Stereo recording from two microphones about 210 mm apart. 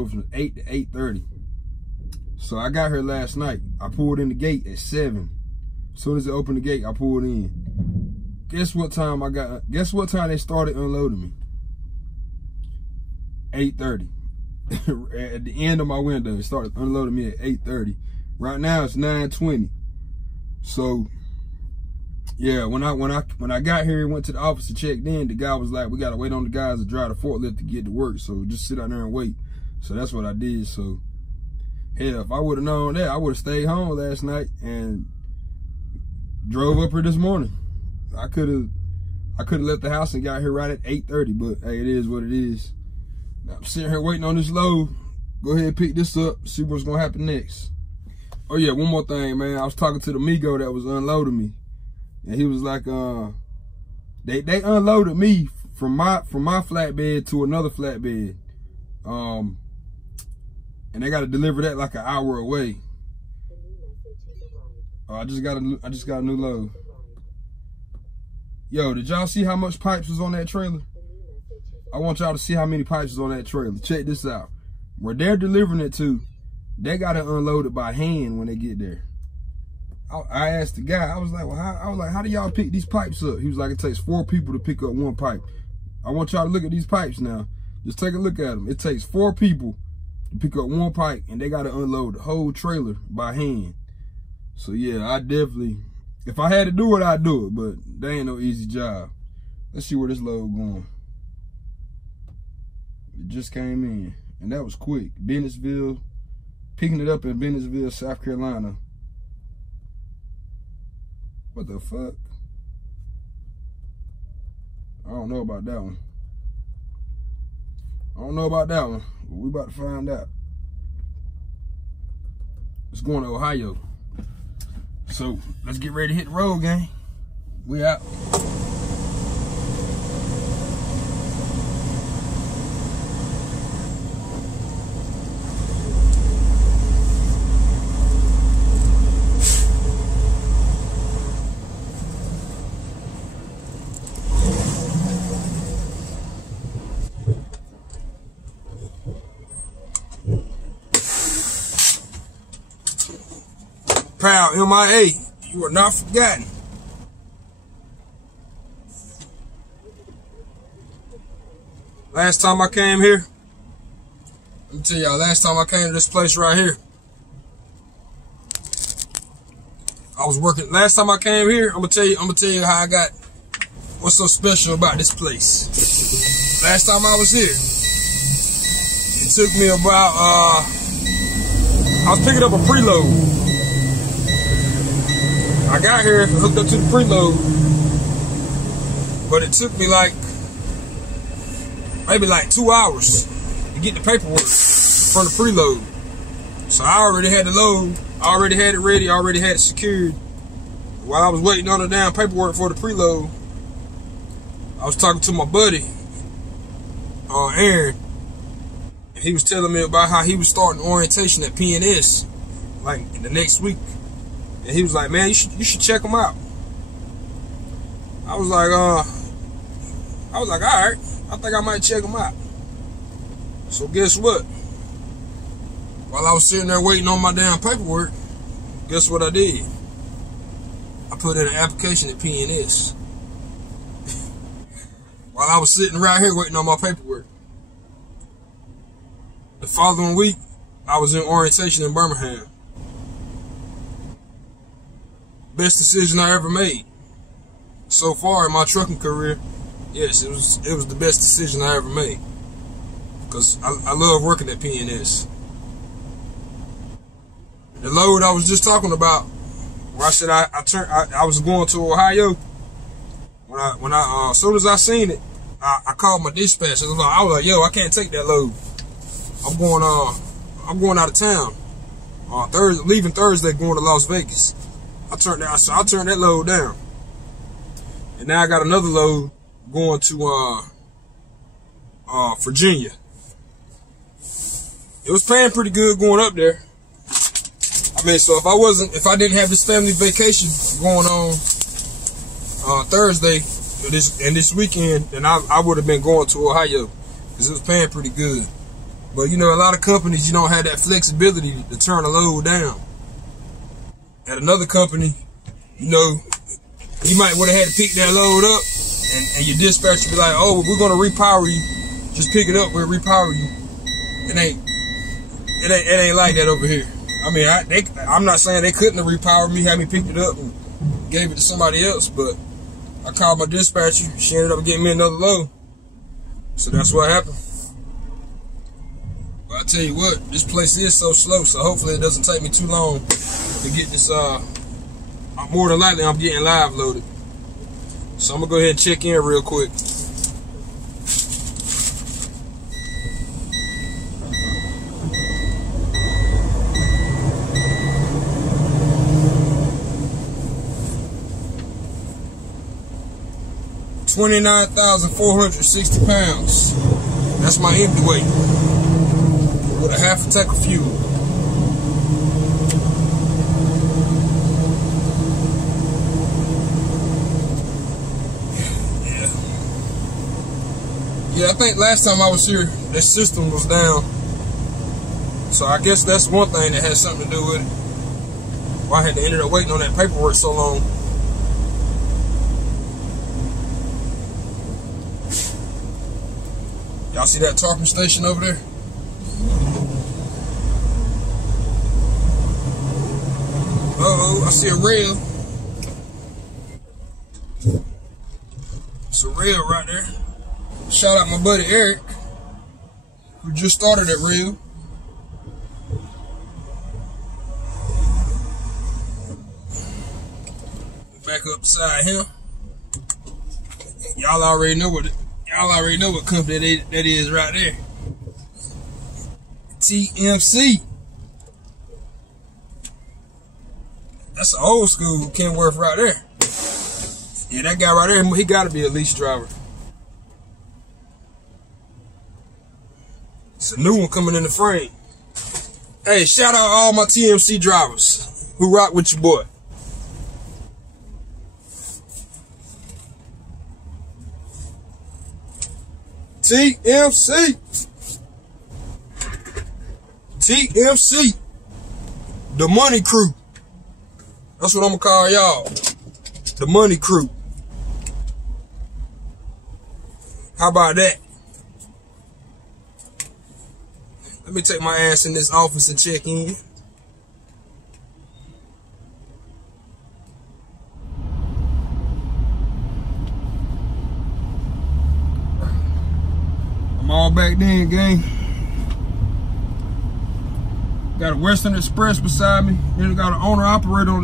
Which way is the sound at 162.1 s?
5° right (ahead or behind).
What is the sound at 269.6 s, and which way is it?
A man's voice, 20° right (ahead or behind).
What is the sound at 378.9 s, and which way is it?
Speech, 15° right (ahead or behind).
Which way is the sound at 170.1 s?
20° right (ahead or behind).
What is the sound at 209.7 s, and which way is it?
Speech, centre (ahead or behind).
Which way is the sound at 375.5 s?
15° right (ahead or behind).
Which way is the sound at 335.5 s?
10° right (ahead or behind).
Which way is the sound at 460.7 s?
10° right (ahead or behind).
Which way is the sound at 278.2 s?
5° right (ahead or behind).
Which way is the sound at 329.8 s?
20° right (ahead or behind).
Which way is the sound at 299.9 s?
15° right (ahead or behind).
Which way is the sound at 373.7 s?
15° right (ahead or behind).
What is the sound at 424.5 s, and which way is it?
Speech, 25° right (ahead or behind).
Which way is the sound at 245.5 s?
10° right (ahead or behind).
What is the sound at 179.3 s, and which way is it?
Speech, 15° right (ahead or behind).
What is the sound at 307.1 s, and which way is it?
A man's voice, 15° right (ahead or behind).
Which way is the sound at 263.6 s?
10° right (ahead or behind).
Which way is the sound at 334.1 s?
15° right (ahead or behind).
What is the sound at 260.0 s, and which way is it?
Speech, centre (ahead or behind).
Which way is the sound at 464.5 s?
10° right (ahead or behind).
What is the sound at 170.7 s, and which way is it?
Speech, 10° right (ahead or behind).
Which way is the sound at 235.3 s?
15° right (ahead or behind).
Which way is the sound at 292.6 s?
15° right (ahead or behind).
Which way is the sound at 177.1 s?
15° right (ahead or behind).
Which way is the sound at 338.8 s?
5° right (ahead or behind).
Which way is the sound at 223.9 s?
Centre (ahead or behind).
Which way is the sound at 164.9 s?
25° right (ahead or behind).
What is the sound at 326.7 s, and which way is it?
A man's voice, 10° right (ahead or behind).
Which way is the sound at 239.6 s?
10° right (ahead or behind).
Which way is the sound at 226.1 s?
15° right (ahead or behind).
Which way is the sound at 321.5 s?
15° right (ahead or behind).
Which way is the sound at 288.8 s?
15° right (ahead or behind).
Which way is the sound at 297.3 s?
10° right (ahead or behind).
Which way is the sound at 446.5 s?
5° left (ahead or behind).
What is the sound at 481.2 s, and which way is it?
A man's voice, centre (ahead or behind).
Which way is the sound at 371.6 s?
20° right (ahead or behind).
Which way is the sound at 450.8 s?
25° right (ahead or behind).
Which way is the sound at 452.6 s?
10° right (ahead or behind).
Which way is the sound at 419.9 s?
20° right (ahead or behind).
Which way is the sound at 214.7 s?
5° right (ahead or behind).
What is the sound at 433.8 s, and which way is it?
Speech, 15° right (ahead or behind).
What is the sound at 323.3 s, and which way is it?
A man's voice, 15° right (ahead or behind).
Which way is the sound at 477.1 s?
5° left (ahead or behind).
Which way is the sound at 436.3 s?
15° right (ahead or behind).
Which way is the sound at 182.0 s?
10° right (ahead or behind).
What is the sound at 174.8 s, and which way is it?
Speech, 10° right (ahead or behind).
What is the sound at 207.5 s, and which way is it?
Speech, 10° right (ahead or behind).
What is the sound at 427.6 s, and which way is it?
Speech, 20° right (ahead or behind).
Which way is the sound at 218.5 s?
5° right (ahead or behind).